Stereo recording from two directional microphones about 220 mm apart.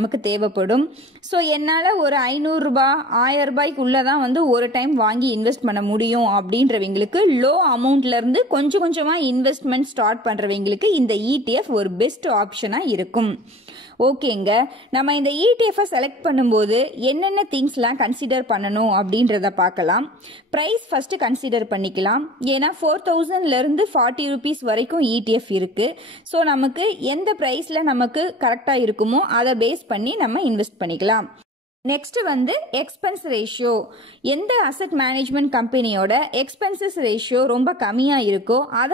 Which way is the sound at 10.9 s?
55° right (ahead or behind).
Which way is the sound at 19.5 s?
20° right (ahead or behind).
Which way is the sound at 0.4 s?
20° right (ahead or behind).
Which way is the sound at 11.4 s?
20° right (ahead or behind).